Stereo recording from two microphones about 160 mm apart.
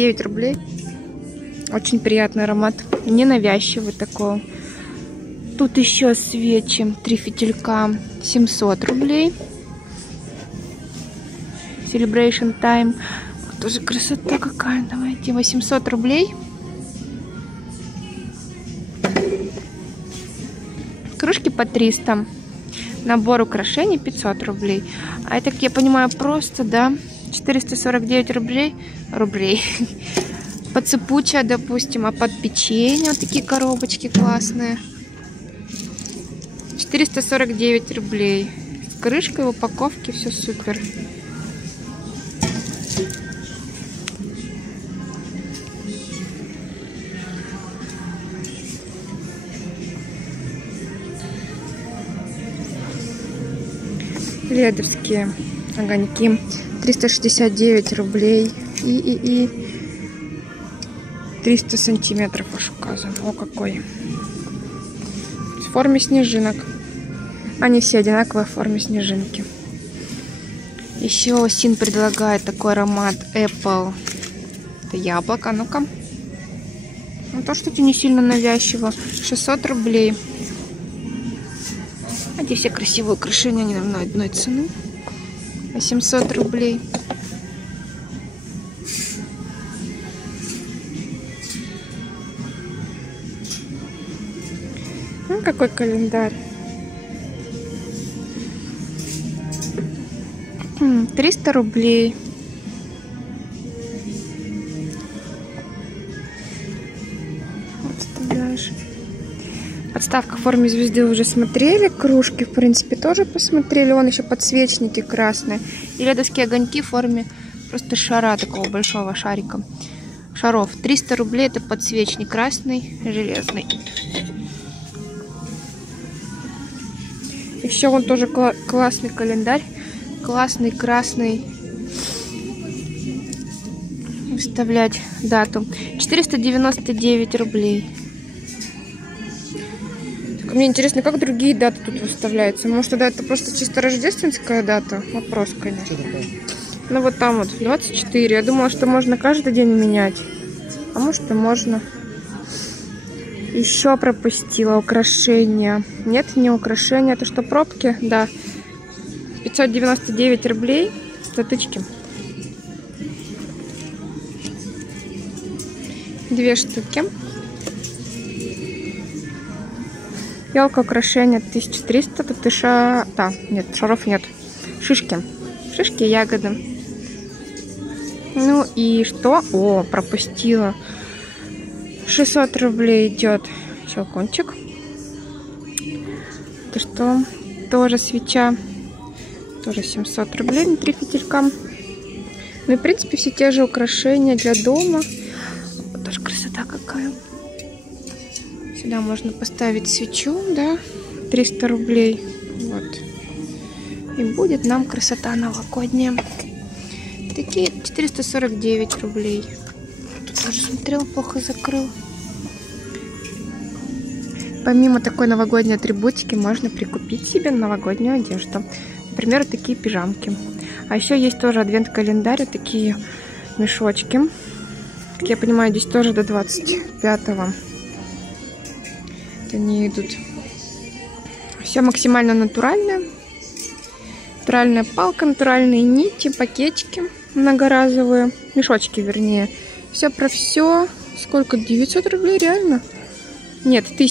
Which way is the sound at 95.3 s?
10° right (ahead or behind).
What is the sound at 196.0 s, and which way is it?
Whispering, 5° right (ahead or behind).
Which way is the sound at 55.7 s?
10° right (ahead or behind).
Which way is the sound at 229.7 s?
Centre (ahead or behind).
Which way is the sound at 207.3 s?
Centre (ahead or behind).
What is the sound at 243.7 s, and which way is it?
Speech, 10° right (ahead or behind).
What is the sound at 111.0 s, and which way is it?
Speech, 10° right (ahead or behind).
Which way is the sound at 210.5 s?
5° right (ahead or behind).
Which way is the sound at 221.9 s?
10° right (ahead or behind).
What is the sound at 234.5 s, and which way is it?
Speech, 5° right (ahead or behind).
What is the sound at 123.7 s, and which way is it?
Speech, 25° right (ahead or behind).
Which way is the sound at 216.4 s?
Centre (ahead or behind).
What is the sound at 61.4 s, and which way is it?
Speech, 15° right (ahead or behind).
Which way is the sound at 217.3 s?
10° right (ahead or behind).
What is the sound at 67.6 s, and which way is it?
A woman's voice, 15° right (ahead or behind).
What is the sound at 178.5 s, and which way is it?
Speech, 5° right (ahead or behind).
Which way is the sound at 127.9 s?
5° right (ahead or behind).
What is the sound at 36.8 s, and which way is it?
Speech, 5° right (ahead or behind).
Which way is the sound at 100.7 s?
10° right (ahead or behind).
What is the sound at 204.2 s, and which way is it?
Speech, centre (ahead or behind).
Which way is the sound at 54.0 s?
15° right (ahead or behind).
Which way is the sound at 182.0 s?
15° right (ahead or behind).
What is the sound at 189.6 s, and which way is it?
Speech, centre (ahead or behind).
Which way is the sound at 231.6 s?
5° right (ahead or behind).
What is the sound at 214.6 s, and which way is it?
Speech, 20° right (ahead or behind).